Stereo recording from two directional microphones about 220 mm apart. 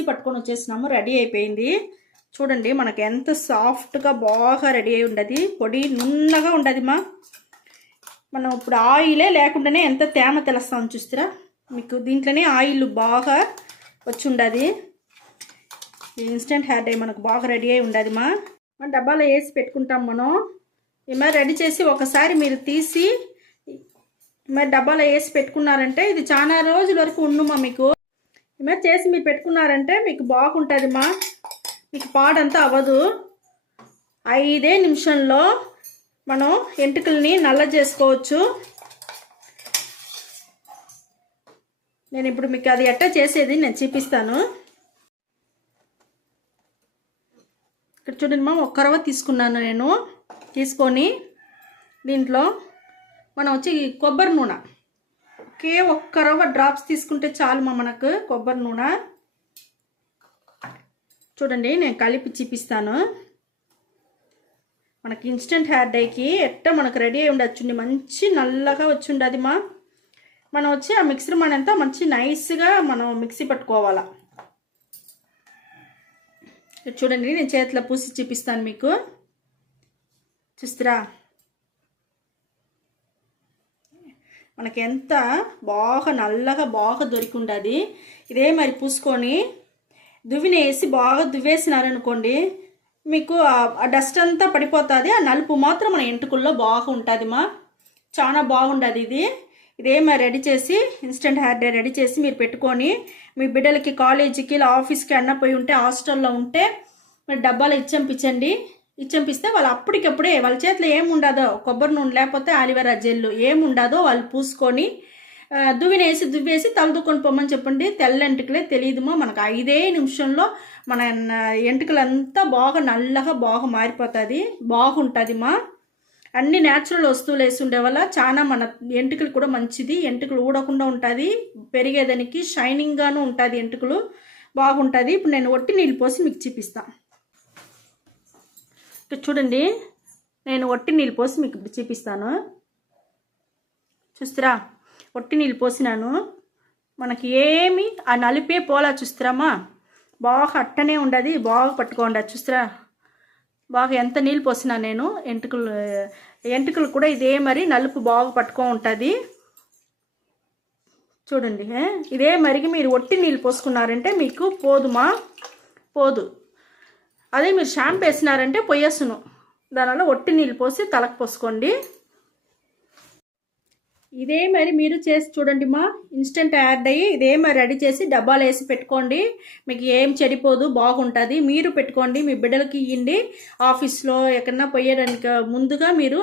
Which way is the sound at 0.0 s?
30° left (ahead or behind).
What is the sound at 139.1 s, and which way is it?
Speech, 5° left (ahead or behind).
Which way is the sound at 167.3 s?
Centre (ahead or behind).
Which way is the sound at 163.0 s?
10° left (ahead or behind).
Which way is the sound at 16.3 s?
40° left (ahead or behind).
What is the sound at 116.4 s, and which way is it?
A woman's voice, 40° left (ahead or behind).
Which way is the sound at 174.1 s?
40° left (ahead or behind).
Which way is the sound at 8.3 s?
35° left (ahead or behind).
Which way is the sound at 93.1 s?
30° left (ahead or behind).